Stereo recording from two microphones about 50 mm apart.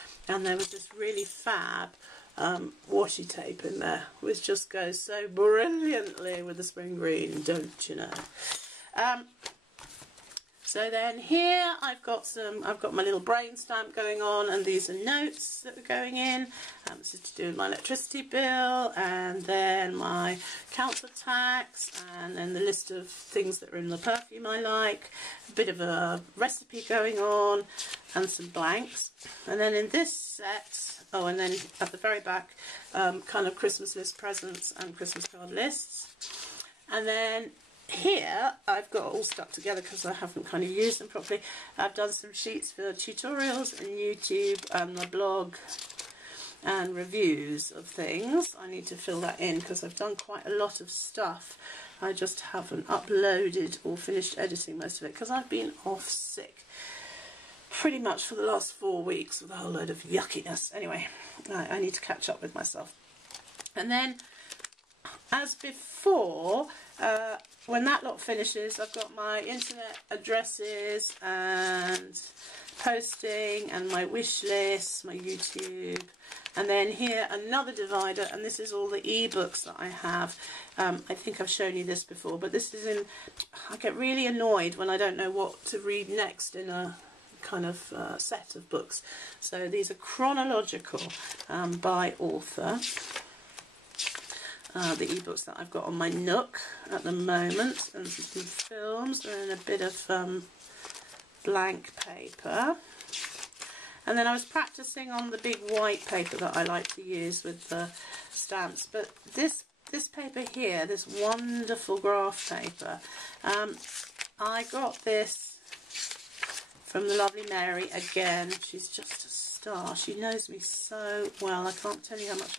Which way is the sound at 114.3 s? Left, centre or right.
Right.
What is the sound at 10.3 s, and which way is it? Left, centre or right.
Speech, right.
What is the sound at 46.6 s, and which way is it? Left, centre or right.
Speech, right.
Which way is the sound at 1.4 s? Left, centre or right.
Right.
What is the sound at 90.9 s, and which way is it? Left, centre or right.
Speech, centre.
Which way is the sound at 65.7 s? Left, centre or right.
Right.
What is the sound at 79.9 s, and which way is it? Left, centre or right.
Speech, right.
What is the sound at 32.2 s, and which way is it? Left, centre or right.
Speech, right.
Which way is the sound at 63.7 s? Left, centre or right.
Right.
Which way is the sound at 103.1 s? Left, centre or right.
Centre.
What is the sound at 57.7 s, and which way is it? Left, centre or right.
Speech, right.